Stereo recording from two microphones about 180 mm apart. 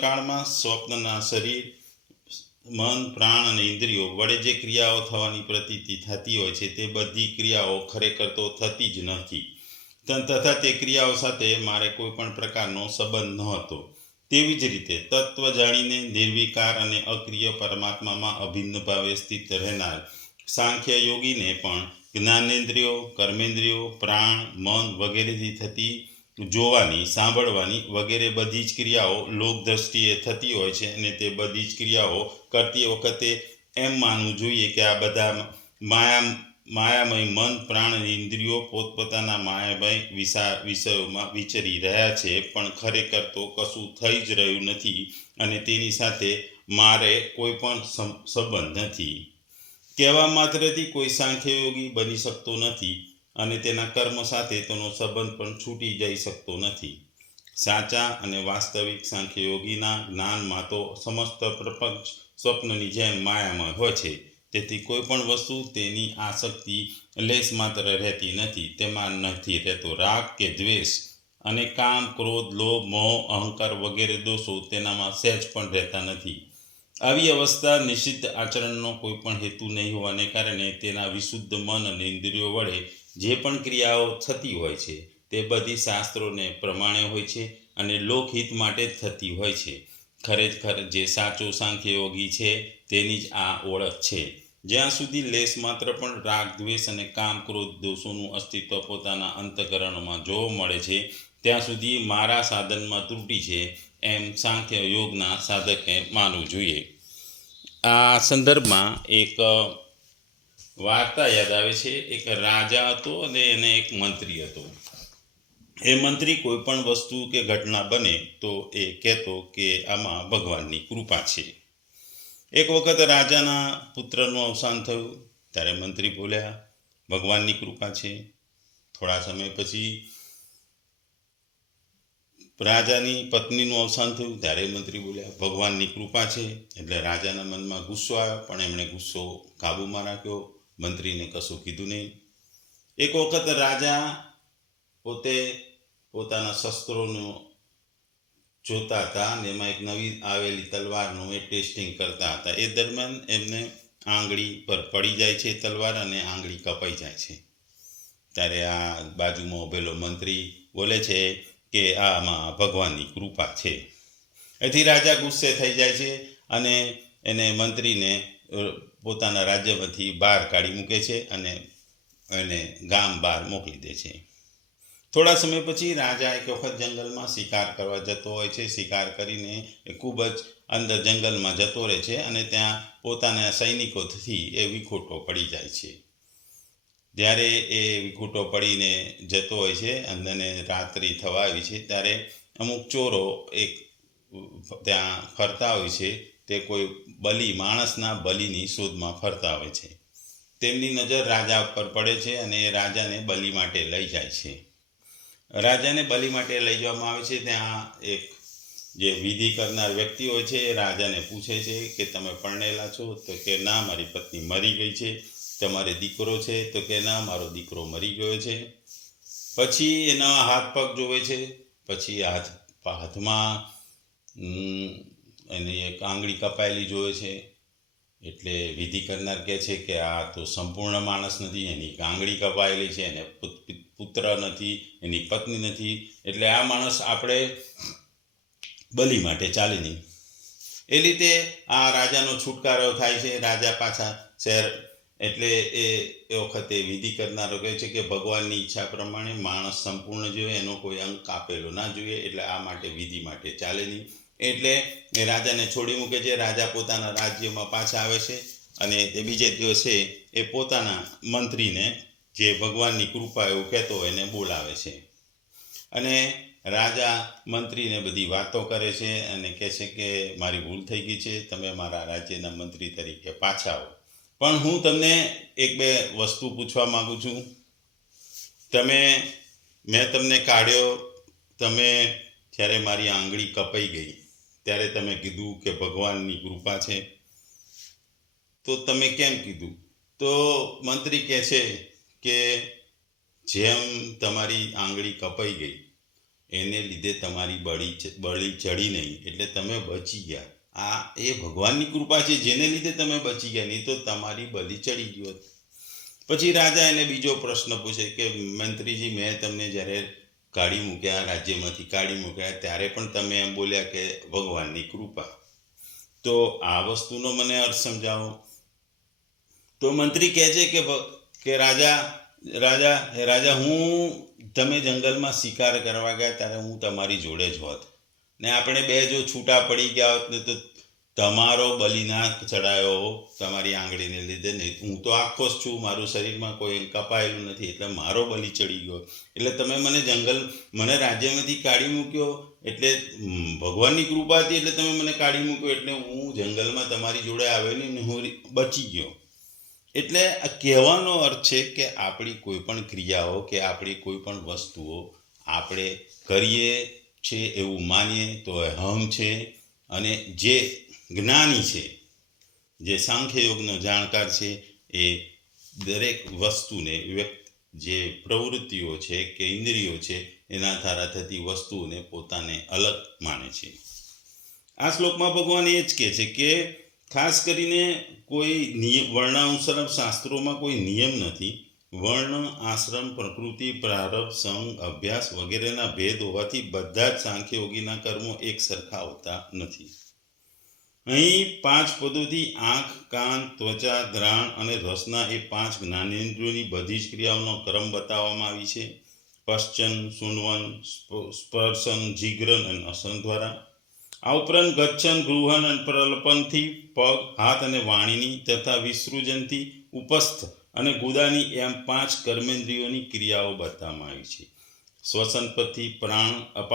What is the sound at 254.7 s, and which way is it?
Speech, 40° left (ahead or behind).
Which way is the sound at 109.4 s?
40° left (ahead or behind).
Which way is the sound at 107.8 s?
25° left (ahead or behind).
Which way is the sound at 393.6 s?
40° left (ahead or behind).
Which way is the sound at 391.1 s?
45° left (ahead or behind).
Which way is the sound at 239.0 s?
35° left (ahead or behind).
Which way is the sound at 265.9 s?
40° left (ahead or behind).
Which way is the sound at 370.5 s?
35° left (ahead or behind).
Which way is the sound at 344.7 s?
35° left (ahead or behind).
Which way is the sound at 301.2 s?
40° left (ahead or behind).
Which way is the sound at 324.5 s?
30° left (ahead or behind).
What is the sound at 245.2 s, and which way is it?
A man's voice, 40° left (ahead or behind).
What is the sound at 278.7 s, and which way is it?
Speech, 35° left (ahead or behind).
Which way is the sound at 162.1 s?
35° left (ahead or behind).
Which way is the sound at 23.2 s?
30° left (ahead or behind).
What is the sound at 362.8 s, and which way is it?
A man's voice, 40° left (ahead or behind).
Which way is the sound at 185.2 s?
40° left (ahead or behind).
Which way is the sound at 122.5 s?
35° left (ahead or behind).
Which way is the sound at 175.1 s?
35° left (ahead or behind).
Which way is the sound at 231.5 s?
35° left (ahead or behind).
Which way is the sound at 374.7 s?
45° left (ahead or behind).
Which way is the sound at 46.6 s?
35° left (ahead or behind).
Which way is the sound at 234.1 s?
35° left (ahead or behind).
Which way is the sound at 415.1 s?
45° left (ahead or behind).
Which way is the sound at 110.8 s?
40° left (ahead or behind).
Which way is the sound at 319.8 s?
40° left (ahead or behind).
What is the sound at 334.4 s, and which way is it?
Speech, 40° left (ahead or behind).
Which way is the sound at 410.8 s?
40° left (ahead or behind).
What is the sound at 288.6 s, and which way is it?
Speech, 40° left (ahead or behind).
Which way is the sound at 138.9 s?
35° left (ahead or behind).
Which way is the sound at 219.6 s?
40° left (ahead or behind).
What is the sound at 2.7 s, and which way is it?
A man's voice, 30° left (ahead or behind).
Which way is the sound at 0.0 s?
35° left (ahead or behind).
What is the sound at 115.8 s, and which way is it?
Speech, 40° left (ahead or behind).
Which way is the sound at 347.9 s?
40° left (ahead or behind).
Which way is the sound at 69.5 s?
30° left (ahead or behind).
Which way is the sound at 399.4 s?
45° left (ahead or behind).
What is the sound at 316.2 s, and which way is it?
Speech, 40° left (ahead or behind).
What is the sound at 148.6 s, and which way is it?
Speech, 40° left (ahead or behind).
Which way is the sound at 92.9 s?
35° left (ahead or behind).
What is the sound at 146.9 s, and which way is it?
Speech, 45° left (ahead or behind).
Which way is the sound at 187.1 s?
35° left (ahead or behind).